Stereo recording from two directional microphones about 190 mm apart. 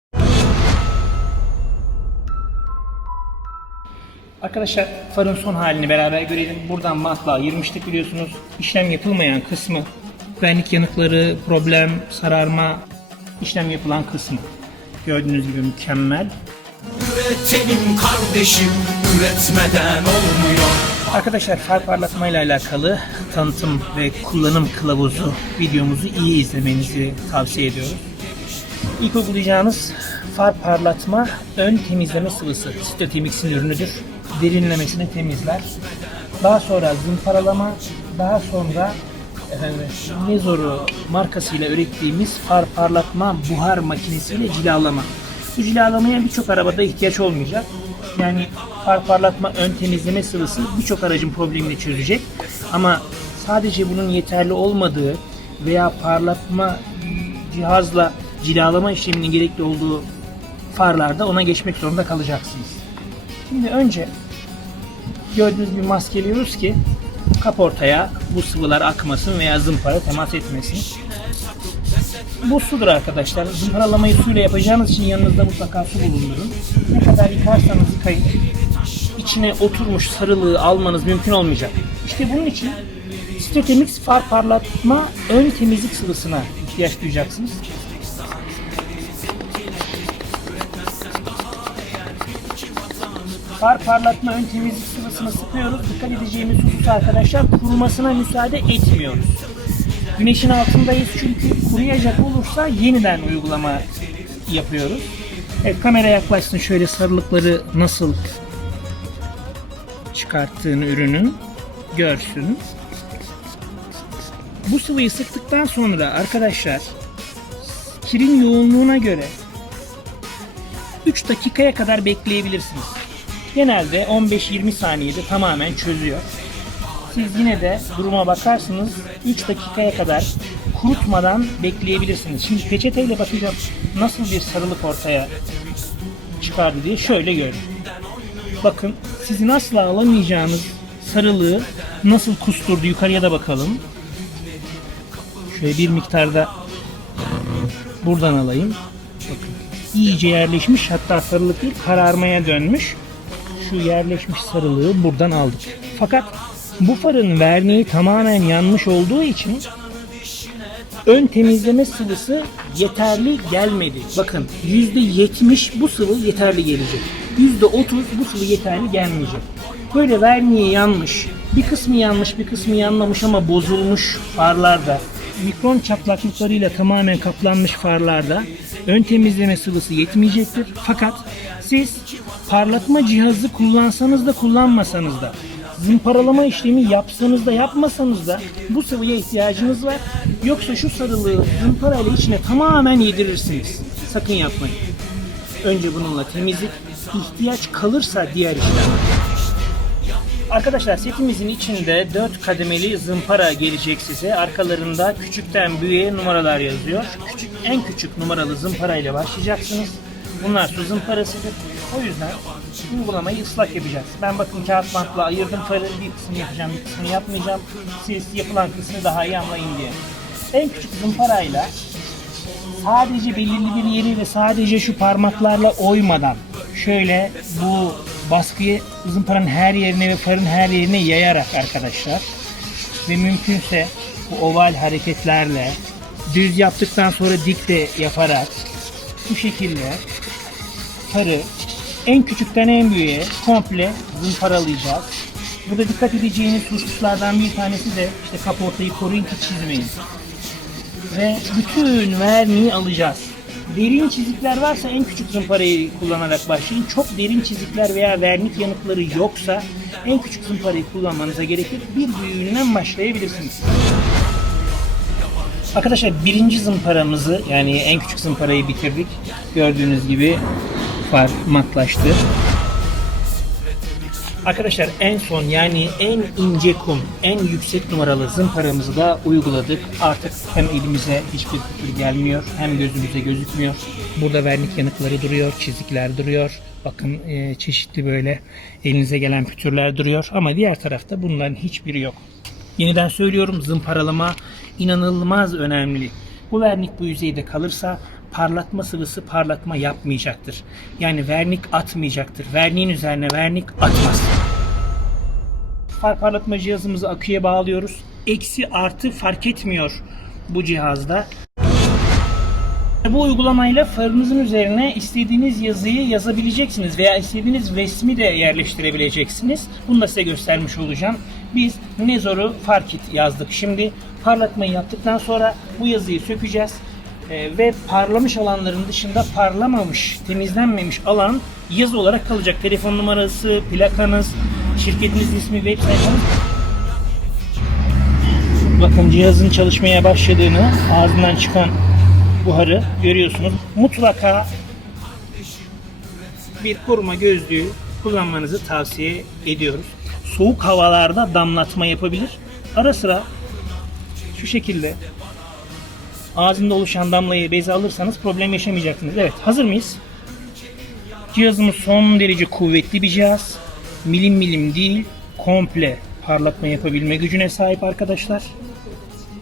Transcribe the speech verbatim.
Arkadaşlar farın son halini beraber görelim. Buradan bantla ayırmıştık biliyorsunuz. İşlem yapılmayan kısmı, güvenlik yanıkları, problem, sararma, işlem yapılan kısmı. Gördüğünüz gibi mükemmel. Üretelim kardeşim, üretmeden olmuyor. Arkadaşlar far parlatma ile alakalı tanıtım ve kullanım kılavuzu videomuzu iyi izlemenizi tavsiye ediyoruz. İlk uygulayacağınız far parlatma ön temizleme sıvısı. Citotemix'in ürünüdür. Derinlemesine temizler. Daha sonra zımparalama, daha sonra efendim, Mezoro markasıyla ürettiğimiz far parlatma buhar makinesiyle cilalama. Bu cilalamaya birçok arabada ihtiyaç olmayacak. Yani far parlatma ön temizleme sıvısı birçok aracın problemini çözecek. Ama sadece bunun yeterli olmadığı veya parlatma cihazla cilalama işleminin gerekli olduğu farlarda ona geçmek zorunda kalacaksınız. Şimdi önce gördüğünüz gibi maskeliyoruz ki kaportaya bu sıvılar akmasın veya zımpara temas etmesin. Bu sudur arkadaşlar. Zımparalamayı suyla yapacağınız için yanınızda mutlaka su bulundurun. Ne kadar yıkarsanız yıkayın, içine oturmuş sarılığı almanız mümkün olmayacak. İşte bunun için Citotemix far parlatma ön temizlik sıvısına ihtiyaç duyacaksınız. Far parlatma ön temizlik sıvısını sıkıyoruz. Dikkat edeceğimiz husus arkadaşlar, kurumasına müsaade etmiyoruz. Güneşin altındayız çünkü kuruyacak olursa yeniden uygulama yapıyoruz. Evet, kamera yaklaşsın, şöyle sarılıkları nasıl çıkarttığını ürünün görsün. Bu sıvıyı sıktıktan sonra arkadaşlar kirin yoğunluğuna göre üç dakikaya kadar bekleyebilirsiniz. Genelde on beş yirmi saniyede tamamen çözüyor. Siz yine de duruma bakarsınız, üç dakikaya kadar kurutmadan bekleyebilirsiniz. Şimdi peçeteyle bakacağım nasıl bir sarılık ortaya çıkardı diye. Şöyle görün. Bakın, sizin asla alamayacağınız sarılığı nasıl kusturdu. Yukarıya da bakalım. Şöyle bir miktarda buradan alayım. Bakın, iyice yerleşmiş, hatta sarılık değil kararmaya dönmüş. Şu yerleşmiş sarılığı buradan aldık. Fakat bu farın verniği tamamen yanmış olduğu için ön temizleme sıvısı yeterli gelmedi. Bakın, yüzde yetmiş bu sıvı yeterli gelecek. yüzde otuz bu sıvı yeterli gelmeyecek. Böyle verniği yanmış, bir kısmı yanmış, bir kısmı yanmamış ama bozulmuş farlarda, mikron çatlaklıklarıyla tamamen kaplanmış farlarda ön temizleme sıvısı yetmeyecektir. Fakat siz parlatma cihazı kullansanız da kullanmasanız da zımparalama işlemi yapsanız da yapmasanız da bu sıvıya ihtiyacınız var. Yoksa şu sarılığı zımparayla içine tamamen yedirirsiniz. Sakın yapmayın. Önce bununla temizlik, ihtiyaç kalırsa diğer işlem. Arkadaşlar setimizin içinde dört kademeli zımpara gelecek size. Arkalarında küçükten büyüğe numaralar yazıyor. Küçük, en küçük numaralı zımpara ile başlayacaksınız. Bunlar su zımparasıdır. O yüzden uygulamayı ıslak yapacağız. Ben bakın kağıt bantla ayırdım farı. Bir kısmını yapacağım, bir kısmını yapmayacağım. Siz yapılan kısmı daha iyi anlayın diye. En küçük zımparayla sadece belirli bir yeri ve sadece şu parmaklarla oymadan şöyle bu baskıyı zımparanın her yerine ve farın her yerine yayarak arkadaşlar ve mümkünse bu oval hareketlerle düz yaptıktan sonra dik de yaparak bu şekilde farı en küçükten en büyüğe komple zımparalayacağız. Burada dikkat edeceğiniz hususlardan bir tanesi de işte kaportayı koruyun ki çizmeyin. Ve bütün verniği alacağız. Derin çizikler varsa en küçük zımparayı kullanarak başlayın. Çok derin çizikler veya vernik yanıkları yoksa en küçük zımparayı kullanmanıza gerekir. Bir büyüğünden başlayabilirsiniz. Arkadaşlar birinci zımparamızı yani en küçük zımparayı bitirdik. Gördüğünüz gibi far matlaştı. Arkadaşlar en son yani en ince kum, en yüksek numaralı zımparamızı da uyguladık. Artık hem elimize hiçbir kutur gelmiyor hem gözümüze gözükmüyor. Burada vernik yanıkları duruyor, çizikler duruyor. Bakın e, çeşitli böyle elinize gelen pütürler duruyor. Ama diğer tarafta bunların hiçbiri yok. Yeniden söylüyorum, zımparalama inanılmaz önemli. Bu vernik bu yüzeyde kalırsa parlatma sıvısı parlatma yapmayacaktır. Yani vernik atmayacaktır. Verniğin üzerine vernik atmaz. Far parlatma cihazımızı aküye bağlıyoruz. Eksi artı fark etmiyor bu cihazda. Bu uygulamayla farınızın üzerine istediğiniz yazıyı yazabileceksiniz veya istediğiniz resmi de yerleştirebileceksiniz. Bunu da size göstermiş olacağım. Biz Nezor'u Farkit yazdık. Şimdi parlatmayı yaptıktan sonra bu yazıyı sökeceğiz. Ve parlamış alanların dışında parlamamış, temizlenmemiş alan yazı olarak kalacak. Telefon numarası, plakanız, şirketinizin ismi, web sayfanız. Bakın cihazın çalışmaya başladığını, ağzından çıkan buharı görüyorsunuz. Mutlaka bir koruma gözlüğü kullanmanızı tavsiye ediyoruz. Soğuk havalarda damlatma yapabilir. Ara sıra şu şekilde ağzında oluşan damlayı beze alırsanız problem yaşamayacaksınız. Evet, hazır mıyız? Cihazımız son derece kuvvetli bir cihaz. Milim milim değil, komple parlatma yapabilme gücüne sahip arkadaşlar.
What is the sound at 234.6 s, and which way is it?
Rub, 40° left (ahead or behind).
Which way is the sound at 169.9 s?
15° left (ahead or behind).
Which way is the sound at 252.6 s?
10° left (ahead or behind).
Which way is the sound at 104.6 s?
Centre (ahead or behind).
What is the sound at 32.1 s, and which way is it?
Speech, 25° left (ahead or behind).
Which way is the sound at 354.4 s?
40° left (ahead or behind).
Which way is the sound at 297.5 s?
20° left (ahead or behind).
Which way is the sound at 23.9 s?
15° left (ahead or behind).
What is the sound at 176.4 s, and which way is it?
Speech, 45° left (ahead or behind).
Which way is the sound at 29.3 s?
15° left (ahead or behind).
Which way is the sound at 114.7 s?
65° left (ahead or behind).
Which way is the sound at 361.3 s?
50° left (ahead or behind).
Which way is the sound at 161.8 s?
20° left (ahead or behind).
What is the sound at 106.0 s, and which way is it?
Speech, 55° left (ahead or behind).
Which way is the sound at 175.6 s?
35° left (ahead or behind).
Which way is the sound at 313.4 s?
15° left (ahead or behind).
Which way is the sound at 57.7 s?
25° left (ahead or behind).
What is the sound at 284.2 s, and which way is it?
Speech, 60° left (ahead or behind).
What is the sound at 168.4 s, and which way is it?
Speech, centre (ahead or behind).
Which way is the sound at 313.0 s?
20° left (ahead or behind).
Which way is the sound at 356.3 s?
45° left (ahead or behind).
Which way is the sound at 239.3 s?
Centre (ahead or behind).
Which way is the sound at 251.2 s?
Centre (ahead or behind).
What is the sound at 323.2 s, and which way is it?
Speech, 20° left (ahead or behind).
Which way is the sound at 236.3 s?
55° left (ahead or behind).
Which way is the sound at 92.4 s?
Centre (ahead or behind).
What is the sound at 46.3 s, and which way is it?
Speech, 15° left (ahead or behind).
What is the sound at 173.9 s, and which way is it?
Speech, 20° left (ahead or behind).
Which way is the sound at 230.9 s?
45° left (ahead or behind).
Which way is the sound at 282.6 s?
Centre (ahead or behind).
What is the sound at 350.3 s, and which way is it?
A man's voice, 40° left (ahead or behind).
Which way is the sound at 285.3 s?
50° left (ahead or behind).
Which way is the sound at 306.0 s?
20° left (ahead or behind).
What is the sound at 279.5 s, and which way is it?
A man's voice, 20° left (ahead or behind).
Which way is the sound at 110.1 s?
65° left (ahead or behind).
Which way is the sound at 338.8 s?
40° left (ahead or behind).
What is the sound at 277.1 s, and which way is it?
A man's voice, 20° left (ahead or behind).